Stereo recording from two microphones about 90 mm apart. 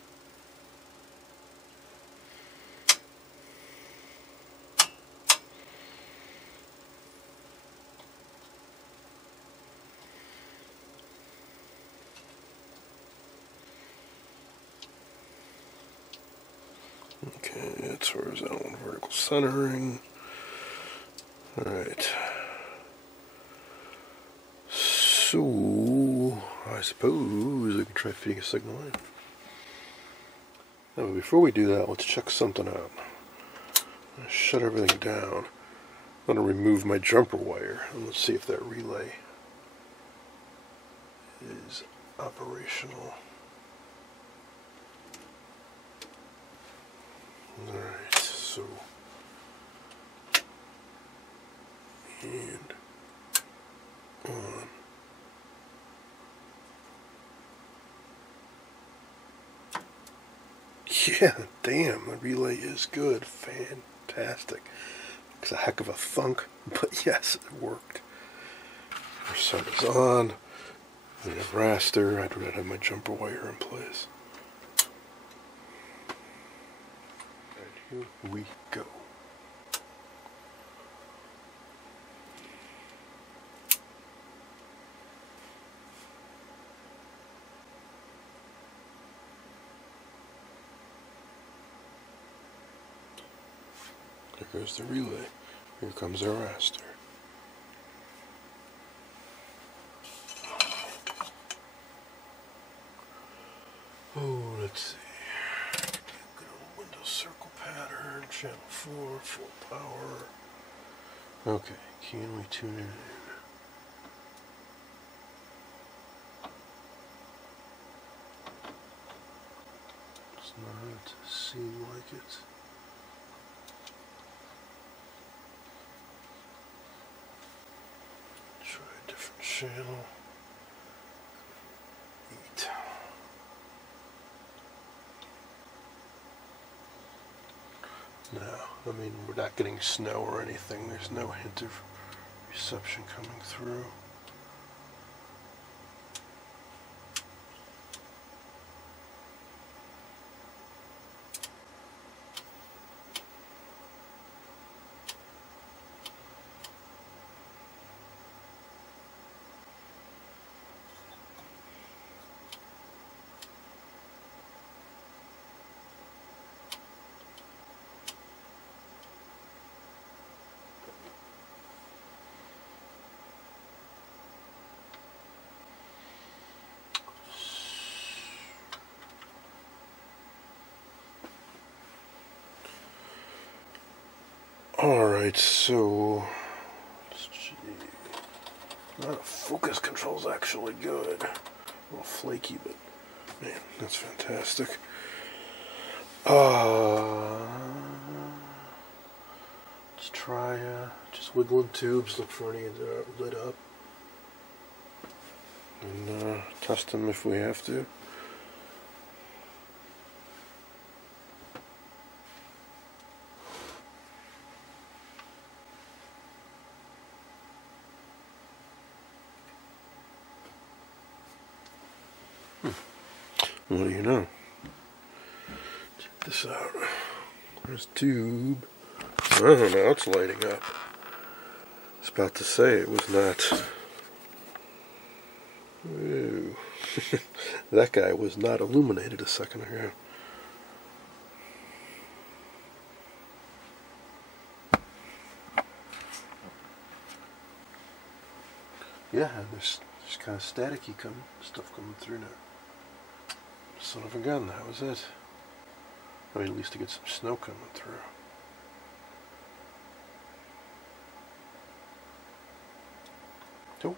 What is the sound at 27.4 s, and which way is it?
Speech, 25° left (ahead or behind).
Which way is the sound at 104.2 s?
5° right (ahead or behind).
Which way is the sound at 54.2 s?
25° right (ahead or behind).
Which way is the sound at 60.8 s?
25° right (ahead or behind).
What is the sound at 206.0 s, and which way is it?
Speech, 35° right (ahead or behind).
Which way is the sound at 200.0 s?
Centre (ahead or behind).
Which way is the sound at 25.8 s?
40° left (ahead or behind).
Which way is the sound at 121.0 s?
Centre (ahead or behind).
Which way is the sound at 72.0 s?
20° right (ahead or behind).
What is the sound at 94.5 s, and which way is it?
Speech, 25° right (ahead or behind).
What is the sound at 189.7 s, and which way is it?
Speech, 5° right (ahead or behind).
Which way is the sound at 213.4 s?
Centre (ahead or behind).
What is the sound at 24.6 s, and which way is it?
Owl, 25° left (ahead or behind).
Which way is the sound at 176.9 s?
Centre (ahead or behind).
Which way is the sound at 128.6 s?
Centre (ahead or behind).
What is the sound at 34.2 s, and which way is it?
Speech, 25° right (ahead or behind).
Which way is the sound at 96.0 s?
25° right (ahead or behind).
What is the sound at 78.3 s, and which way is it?
Speech, 10° right (ahead or behind).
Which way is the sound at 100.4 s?
10° left (ahead or behind).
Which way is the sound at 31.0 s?
20° right (ahead or behind).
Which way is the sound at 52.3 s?
20° right (ahead or behind).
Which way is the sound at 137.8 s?
Centre (ahead or behind).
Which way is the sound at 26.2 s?
15° left (ahead or behind).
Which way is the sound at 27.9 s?
5° left (ahead or behind).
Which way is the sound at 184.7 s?
25° right (ahead or behind).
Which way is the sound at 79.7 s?
Centre (ahead or behind).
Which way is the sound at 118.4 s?
5° left (ahead or behind).